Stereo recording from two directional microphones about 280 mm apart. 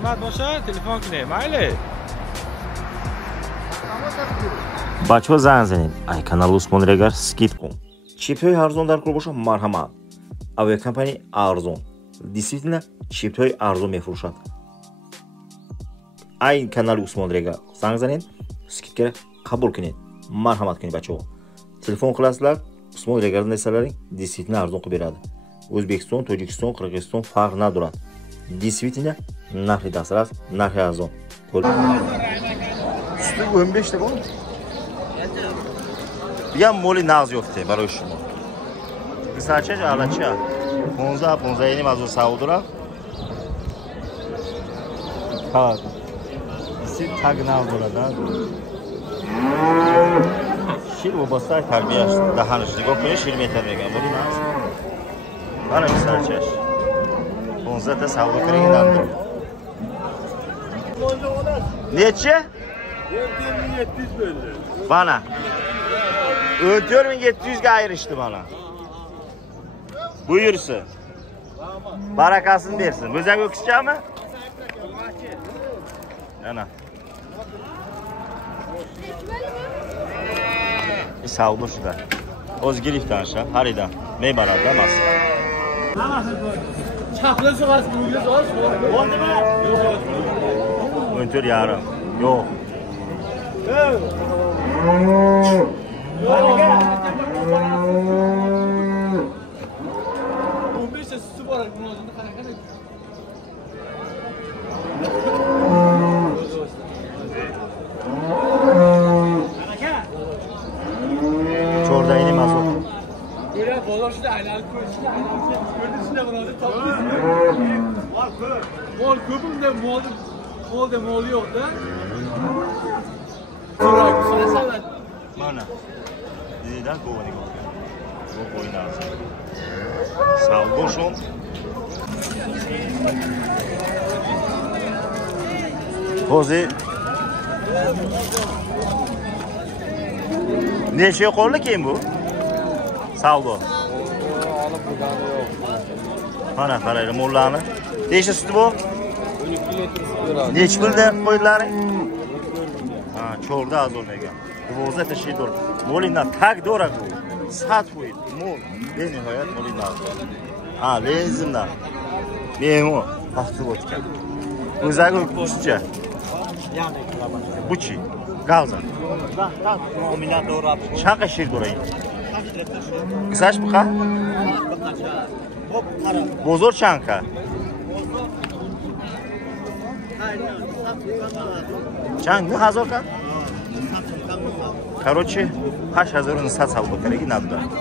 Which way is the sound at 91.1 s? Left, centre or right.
Centre.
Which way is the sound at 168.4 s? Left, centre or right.
Centre.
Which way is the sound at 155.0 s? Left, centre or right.
Centre.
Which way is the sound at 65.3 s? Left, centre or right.
Right.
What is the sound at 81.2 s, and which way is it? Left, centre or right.
A man's voice, centre.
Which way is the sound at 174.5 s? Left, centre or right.
Right.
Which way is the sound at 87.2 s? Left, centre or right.
Right.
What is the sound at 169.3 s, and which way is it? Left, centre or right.
Speech, right.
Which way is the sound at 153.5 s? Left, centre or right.
Centre.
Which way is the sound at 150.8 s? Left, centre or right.
Centre.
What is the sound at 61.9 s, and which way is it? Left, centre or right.
A man's voice, centre.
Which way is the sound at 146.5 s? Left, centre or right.
Centre.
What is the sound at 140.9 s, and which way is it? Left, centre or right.
A man's voice, centre.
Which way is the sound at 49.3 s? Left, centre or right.
Centre.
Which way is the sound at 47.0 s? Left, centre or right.
Centre.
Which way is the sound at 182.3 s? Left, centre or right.
Centre.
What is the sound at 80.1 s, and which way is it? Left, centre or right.
Sheep, right.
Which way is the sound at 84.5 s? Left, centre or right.
Right.